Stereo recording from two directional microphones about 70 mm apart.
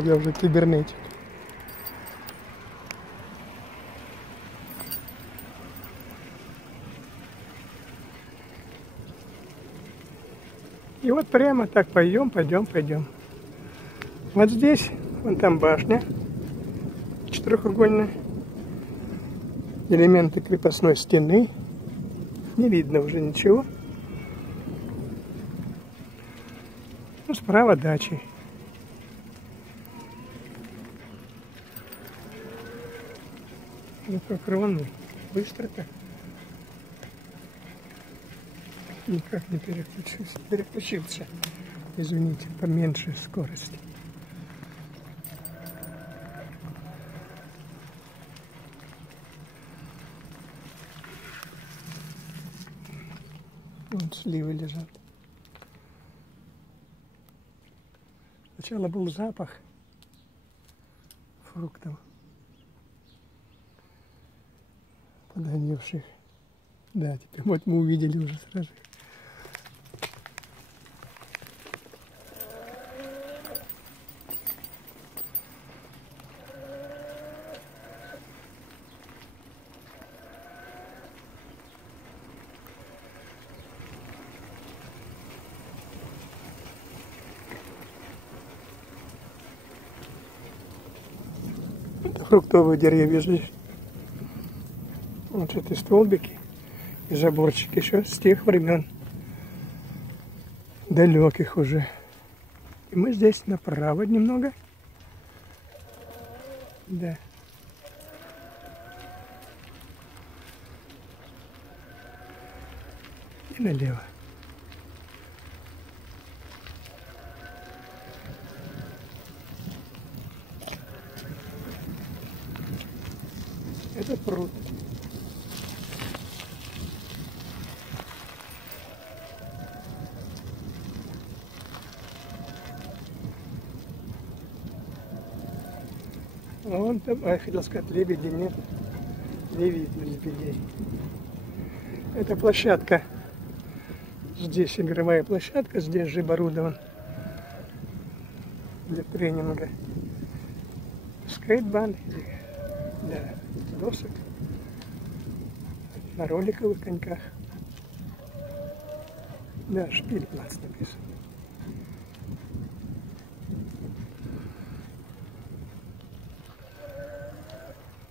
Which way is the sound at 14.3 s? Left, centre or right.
Left.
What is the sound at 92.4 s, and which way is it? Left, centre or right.
Speech, left.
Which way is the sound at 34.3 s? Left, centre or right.
Left.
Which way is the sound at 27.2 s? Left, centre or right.
Left.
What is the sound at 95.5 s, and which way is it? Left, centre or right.
Speech, left.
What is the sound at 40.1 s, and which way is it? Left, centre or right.
Speech, right.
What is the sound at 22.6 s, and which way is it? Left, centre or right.
Speech, left.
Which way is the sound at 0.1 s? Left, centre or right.
Left.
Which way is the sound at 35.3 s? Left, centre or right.
Left.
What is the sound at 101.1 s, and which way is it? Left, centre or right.
Speech, left.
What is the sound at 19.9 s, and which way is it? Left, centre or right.
Speech, left.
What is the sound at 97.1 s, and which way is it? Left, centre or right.
Speech, left.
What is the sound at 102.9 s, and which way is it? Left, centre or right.
Speech, left.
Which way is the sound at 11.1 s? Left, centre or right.
Centre.